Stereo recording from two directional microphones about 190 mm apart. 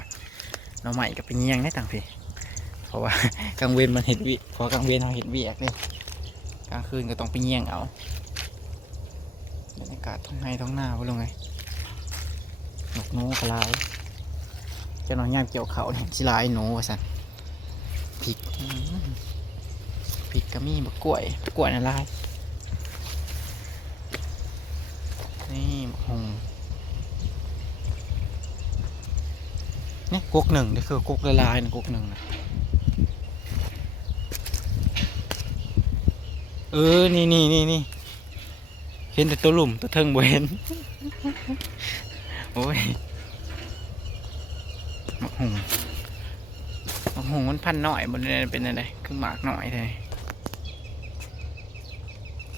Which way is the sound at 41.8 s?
15° left (ahead or behind).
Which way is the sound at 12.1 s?
10° right (ahead or behind).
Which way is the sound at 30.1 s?
15° left (ahead or behind).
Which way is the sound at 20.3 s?
15° left (ahead or behind).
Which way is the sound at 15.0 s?
20° left (ahead or behind).